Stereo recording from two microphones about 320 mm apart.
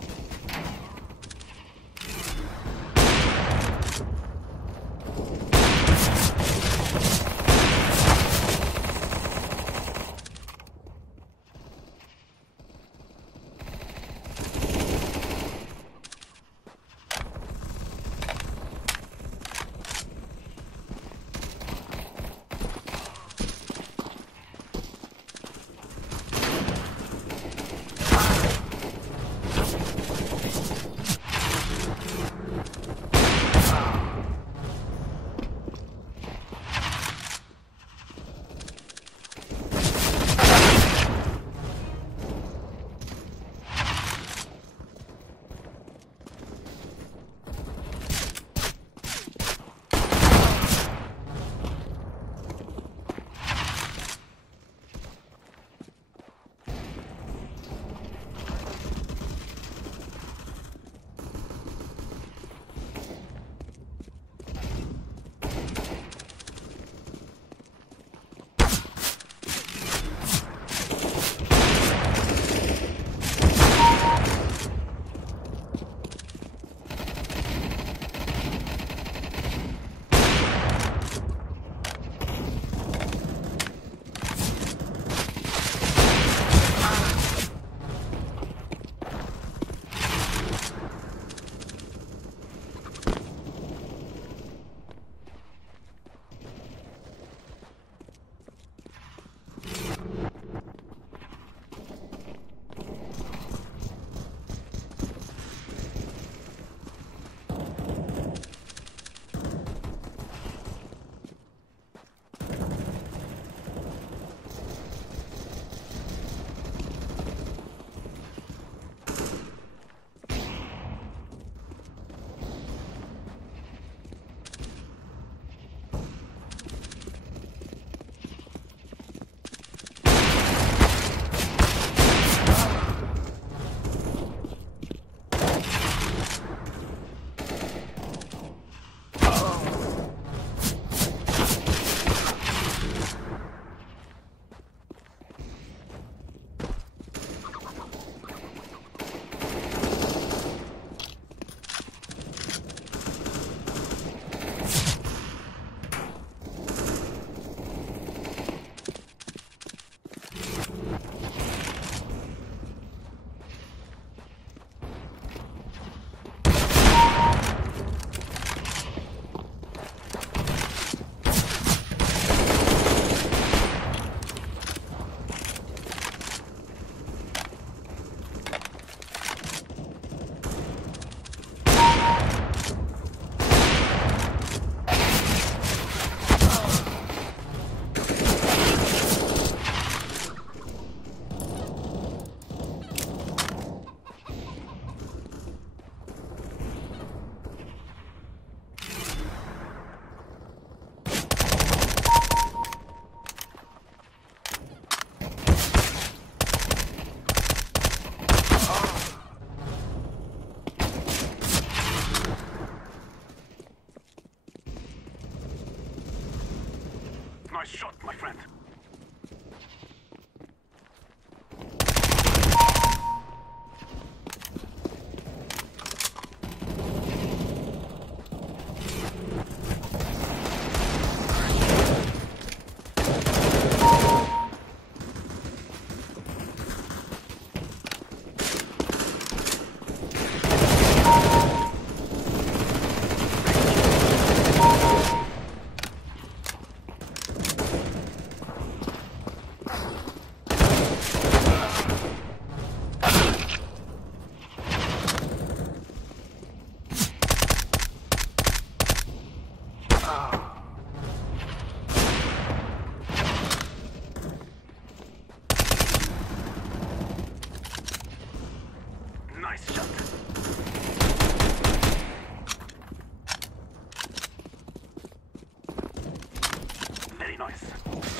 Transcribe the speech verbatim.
Nice shot, my friend. Nice shot. Very nice.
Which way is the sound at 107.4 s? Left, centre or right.
Centre.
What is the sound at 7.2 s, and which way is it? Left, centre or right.
Fusillade, centre.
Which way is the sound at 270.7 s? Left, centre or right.
Right.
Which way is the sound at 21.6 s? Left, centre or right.
Centre.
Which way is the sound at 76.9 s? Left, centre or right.
Centre.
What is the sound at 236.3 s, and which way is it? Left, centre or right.
Fusillade, left.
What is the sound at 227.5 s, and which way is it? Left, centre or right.
Vehicle, centre.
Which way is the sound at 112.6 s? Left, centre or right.
Right.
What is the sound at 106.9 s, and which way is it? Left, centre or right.
Clip-clop, centre.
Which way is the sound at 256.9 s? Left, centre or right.
Centre.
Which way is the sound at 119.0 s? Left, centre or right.
Right.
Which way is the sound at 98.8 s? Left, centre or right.
Centre.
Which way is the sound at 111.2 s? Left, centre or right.
Centre.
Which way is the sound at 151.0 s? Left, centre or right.
Centre.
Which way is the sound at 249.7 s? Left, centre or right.
Centre.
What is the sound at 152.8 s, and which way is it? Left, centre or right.
Fusillade, left.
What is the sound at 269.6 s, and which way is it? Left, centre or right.
Fusillade, right.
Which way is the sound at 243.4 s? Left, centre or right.
Centre.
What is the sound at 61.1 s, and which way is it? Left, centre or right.
Machine gun, right.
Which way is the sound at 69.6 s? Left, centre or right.
Centre.